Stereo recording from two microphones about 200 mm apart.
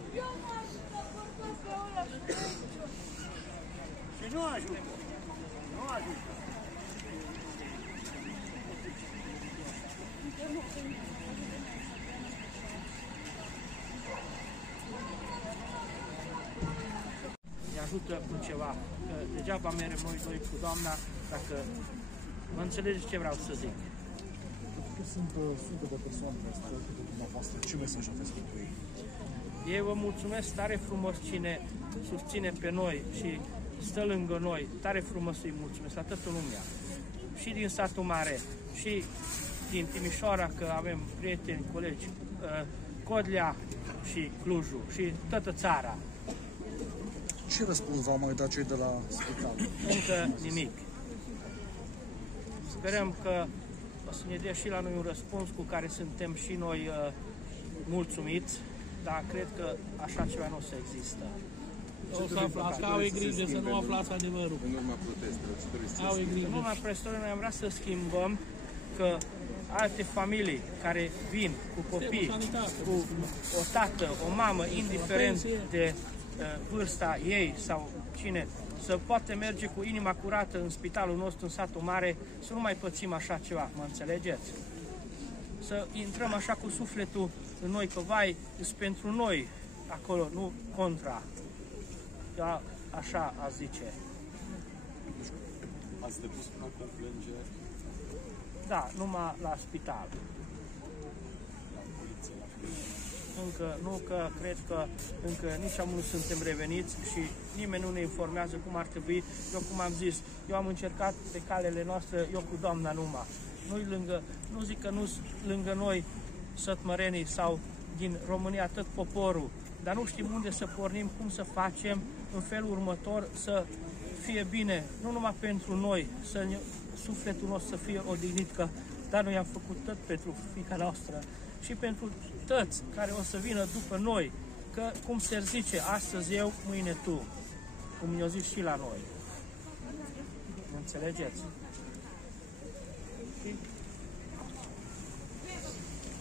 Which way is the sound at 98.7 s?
15° right (ahead or behind).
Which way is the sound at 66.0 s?
25° right (ahead or behind).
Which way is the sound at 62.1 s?
25° right (ahead or behind).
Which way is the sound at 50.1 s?
5° right (ahead or behind).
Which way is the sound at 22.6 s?
10° right (ahead or behind).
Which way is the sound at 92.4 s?
10° right (ahead or behind).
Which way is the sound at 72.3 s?
30° right (ahead or behind).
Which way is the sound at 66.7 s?
5° right (ahead or behind).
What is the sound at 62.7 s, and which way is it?
Speech, 25° right (ahead or behind).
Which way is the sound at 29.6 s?
5° right (ahead or behind).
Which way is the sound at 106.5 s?
5° right (ahead or behind).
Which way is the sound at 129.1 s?
5° right (ahead or behind).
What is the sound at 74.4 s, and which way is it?
Speech, 5° right (ahead or behind).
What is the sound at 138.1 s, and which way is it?
Speech, 10° right (ahead or behind).